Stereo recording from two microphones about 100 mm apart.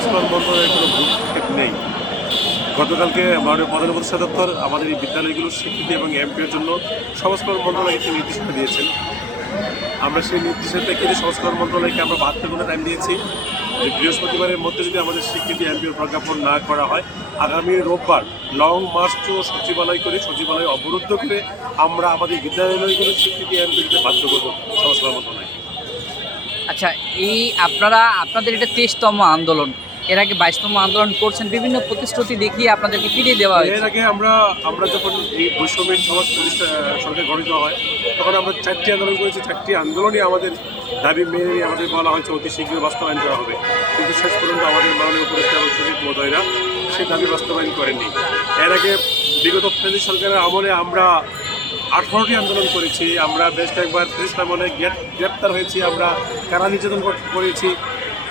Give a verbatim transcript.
বিমানবন্দরের কোনো ভূক্ষেপ নেই। গতকালকে মাননীয় প্রধান উপদেষ্টা দপ্তর আমাদের এই বিদ্যালয়গুলোর স্বীকৃতি এবং এমপির জন্য সংস্করণ মন্ত্রণালয়কে একটি নির্দেশনা দিয়েছেন। আমরা সেই নির্দেশের প্রেক্ষিতে সংস্করণ মন্ত্রণালয়কে আমরা বাহাত্তর ঘন্টা টাইম দিয়েছি যে বৃহস্পতিবারের মধ্যে যদি আমাদের স্বীকৃতি এমপির প্রজ্ঞাপন না করা হয়, আগামী রোববার লং মার্চ টু সচিবালয় করে সচিবালয় অবরুদ্ধ করে আমরা আমাদের বিদ্যালয়গুলোর স্বীকৃতি এমপি দিতে বাধ্য করব সংস্করণ মন্ত্রণালয়কে। আচ্ছা, এই আপনারা আপনাদের এটা তেইশতম আন্দোলন, এর আগে বাইশতম আন্দোলন করছেন, বিভিন্ন প্রতিশ্রুতি দেখিয়ে আপনাদেরকে ফিরিয়ে দেওয়া হয়। এর আগে আমরা আমরা যখন এই বৈষম্যহীন সমাজ প্রতিষ্ঠা সরকার গঠিত হয় তখন আমরা চারটি আন্দোলন করেছি। চারটি আন্দোলনই আমাদের দাবি মেনে নিয়ে আমাদের বলা হয়েছে অতি শীঘ্র বাস্তবায়ন করা হবে, কিন্তু শেষ পর্যন্ত আমাদের মাননীয় উপদেষ্টা এবং সচিব মহোদয়রা সেই দাবি বাস্তবায়ন করেননি। এর আগে বিগত ফ্যাসিস্ট সরকারের আমলে আমরা আঠারোটি আন্দোলন করেছি, আমরা বেশ কয়েকবার ফ্যাসিস্ট আমলে গ্রেপ্তার হয়েছি, আমরা কারা নির্যাতন করেছি।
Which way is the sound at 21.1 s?
25° right (ahead or behind).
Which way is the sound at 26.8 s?
5° right (ahead or behind).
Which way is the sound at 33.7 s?
35° right (ahead or behind).